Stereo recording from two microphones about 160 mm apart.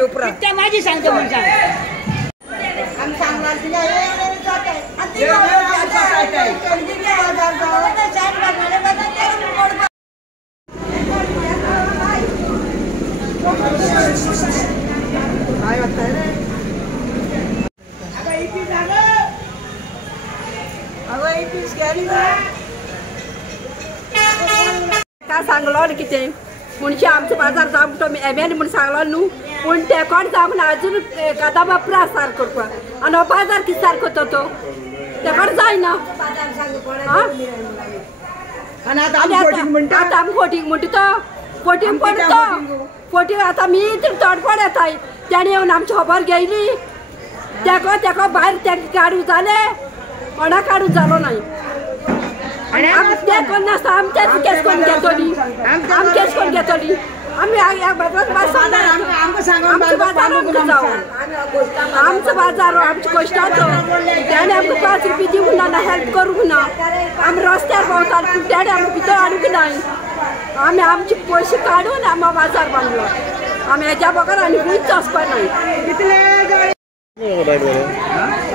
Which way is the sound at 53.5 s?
5° left (ahead or behind).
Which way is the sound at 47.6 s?
5° left (ahead or behind).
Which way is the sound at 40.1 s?
5° left (ahead or behind).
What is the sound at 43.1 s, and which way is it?
A woman's voice, 10° left (ahead or behind).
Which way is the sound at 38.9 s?
30° right (ahead or behind).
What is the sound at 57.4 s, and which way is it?
A woman's voice, 5° left (ahead or behind).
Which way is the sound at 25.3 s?
5° left (ahead or behind).